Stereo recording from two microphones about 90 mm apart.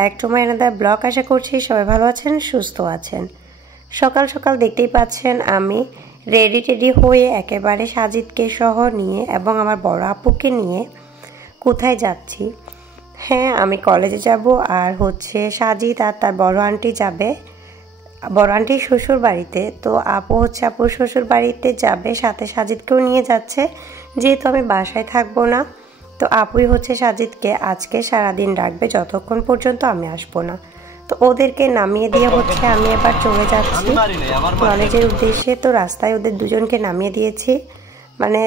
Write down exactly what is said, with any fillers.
Back to my another blog. আশা করছি সবাই ভালো আছেন, সুস্থ আছেন। সকাল সকাল দেখতেই পাচ্ছেন আমি রেডি টেডি হয়ে একেবারে সাজিদকে সহ নিয়ে এবং আমার বড় আপুকে নিয়ে কোথায় যাচ্ছি। হ্যাঁ, আমি কলেজে যাব আর হচ্ছে সাজিদ আর তার বড় আন্টি যাবে বড় আন্টির শ্বশুর বাড়িতে। তো আপু হচ্ছে আপুর শ্বশুর বাড়িতে যাবে, সাথে সাজিদকেও নিয়ে যাচ্ছে। যেহেতু আমি বাসায় থাকবো না, তো আপুই হচ্ছে সাজিদকে আজকে সারাদিন রাখবে যতক্ষণ পর্যন্ত আমি আসবো না। তো ওদেরকে নামিয়ে দিয়ে হচ্ছে আমি এবার চলে যাচ্ছি কলেজের উদ্দেশ্যে। তো রাস্তায় ওদের দুজনকে নামিয়ে দিয়েছি, মানে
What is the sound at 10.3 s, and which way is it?
A woman's voice, 40° right (ahead or behind).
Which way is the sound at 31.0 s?
30° right (ahead or behind).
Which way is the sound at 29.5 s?
40° right (ahead or behind).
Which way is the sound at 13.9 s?
60° right (ahead or behind).